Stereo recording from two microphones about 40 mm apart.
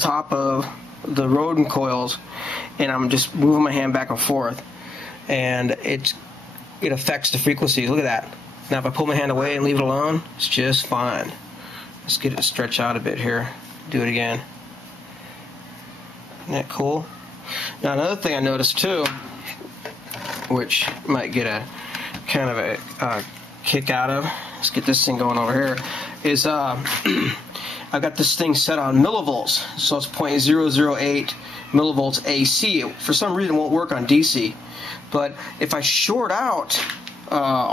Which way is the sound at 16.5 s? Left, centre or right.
Right.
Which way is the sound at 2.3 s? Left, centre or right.
Centre.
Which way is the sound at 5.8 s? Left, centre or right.
Centre.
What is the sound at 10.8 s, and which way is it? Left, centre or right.
Speech, centre.